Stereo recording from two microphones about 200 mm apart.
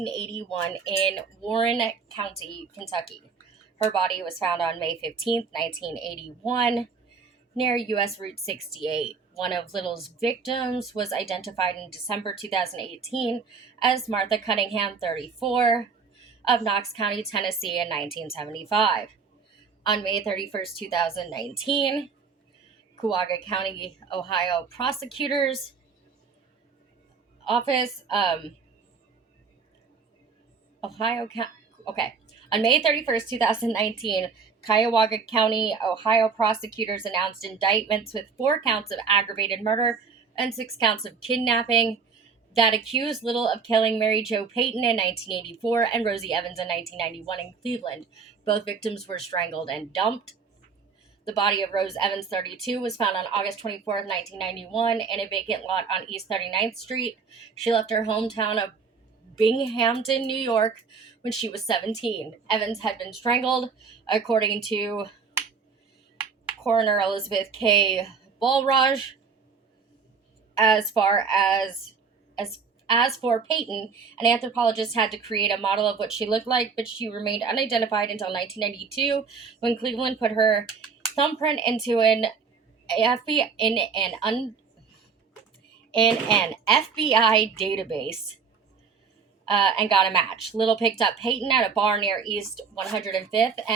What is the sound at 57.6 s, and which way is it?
A woman's voice, 25° left (ahead or behind).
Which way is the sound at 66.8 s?
Centre (ahead or behind).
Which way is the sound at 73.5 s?
Centre (ahead or behind).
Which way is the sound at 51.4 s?
20° left (ahead or behind).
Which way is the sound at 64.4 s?
25° right (ahead or behind).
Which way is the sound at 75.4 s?
Centre (ahead or behind).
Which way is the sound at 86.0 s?
5° left (ahead or behind).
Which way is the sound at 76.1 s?
20° left (ahead or behind).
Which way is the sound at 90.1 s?
Centre (ahead or behind).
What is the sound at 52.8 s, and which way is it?
A woman's voice, 25° left (ahead or behind).